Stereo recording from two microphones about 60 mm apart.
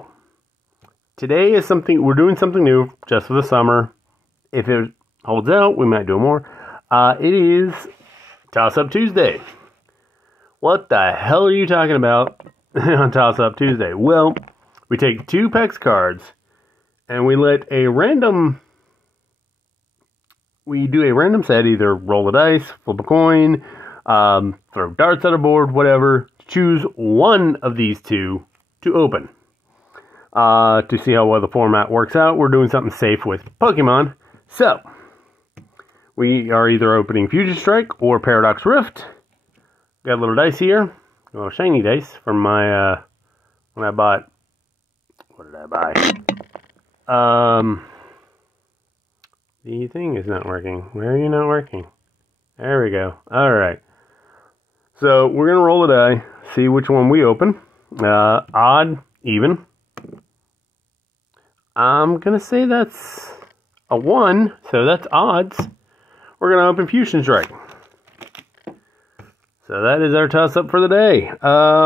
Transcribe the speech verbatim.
Today is something, we're doing something new just for the summer. If it holds out, we might do more. Uh, it is Toss Up Tuesday. What the hell are you talking about on Toss Up Tuesday? Well, we take two PEX cards and we let a random, we do a random set, either roll a dice, flip a coin, um, throw darts at a board, whatever. Choose one of these two to open. Uh, to see how well the format works out, we're doing something safe with Pokemon. So, we are either opening Future Strike or Paradox Rift. Got a little dice here, a little shiny dice from my, uh, when I bought, what did I buy? Um, the thing is not working. Where are you not working? There we go. Alright. So, we're going to roll a die, see which one we open. Uh, odd, even. I'm going to say that's a one, so that's odds. We're going to open Fusion Strike. So that is our toss-up for the day. Uh,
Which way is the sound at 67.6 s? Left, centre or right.
Right.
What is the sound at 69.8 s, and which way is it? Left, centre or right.
Speech, right.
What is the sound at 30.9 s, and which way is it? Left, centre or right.
Speech, left.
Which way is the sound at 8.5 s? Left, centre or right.
Right.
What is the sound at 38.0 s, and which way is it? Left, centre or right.
Speech, left.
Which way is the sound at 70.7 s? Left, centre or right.
Right.